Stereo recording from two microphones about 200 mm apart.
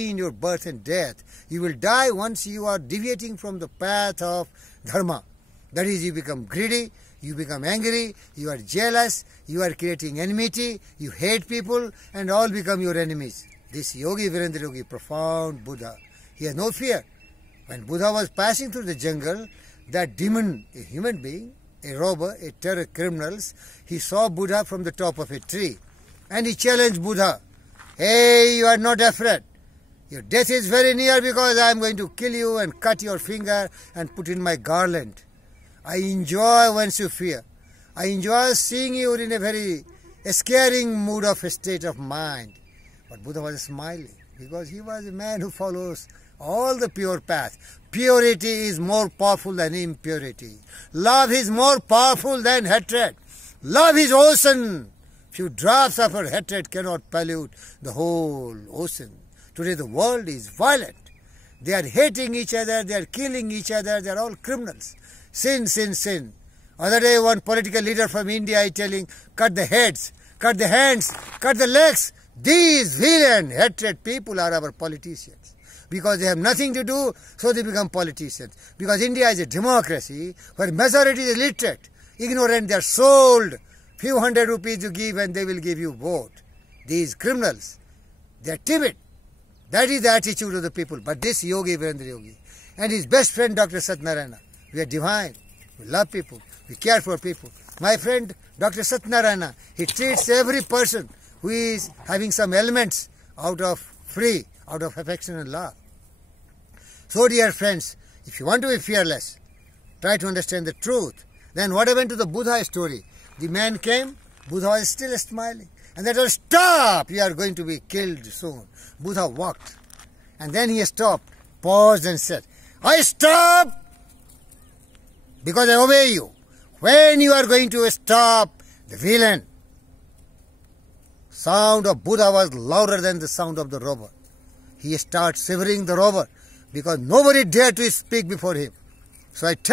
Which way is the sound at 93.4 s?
10° right (ahead or behind).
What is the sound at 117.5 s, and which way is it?
Speech, 15° right (ahead or behind).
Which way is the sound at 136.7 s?
15° right (ahead or behind).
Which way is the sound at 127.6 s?
10° right (ahead or behind).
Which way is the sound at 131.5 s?
Centre (ahead or behind).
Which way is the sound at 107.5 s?
Centre (ahead or behind).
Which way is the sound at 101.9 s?
Centre (ahead or behind).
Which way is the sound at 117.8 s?
Centre (ahead or behind).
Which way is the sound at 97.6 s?
15° right (ahead or behind).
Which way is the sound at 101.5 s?
15° right (ahead or behind).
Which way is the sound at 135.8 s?
Centre (ahead or behind).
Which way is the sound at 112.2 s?
20° right (ahead or behind).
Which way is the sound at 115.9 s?
Centre (ahead or behind).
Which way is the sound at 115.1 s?
15° right (ahead or behind).